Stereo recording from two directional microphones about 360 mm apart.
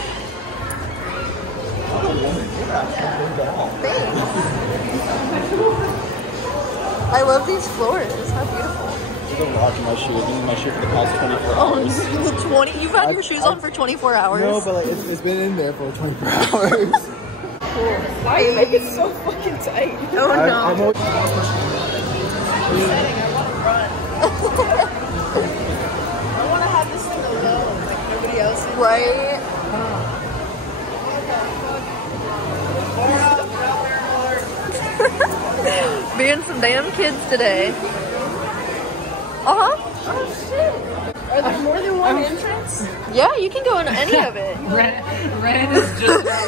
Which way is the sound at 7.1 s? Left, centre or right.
Centre.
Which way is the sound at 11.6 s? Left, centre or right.
Centre.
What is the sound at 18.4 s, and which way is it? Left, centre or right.
Speech, centre.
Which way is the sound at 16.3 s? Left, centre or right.
Centre.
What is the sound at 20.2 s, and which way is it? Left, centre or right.
Speech, centre.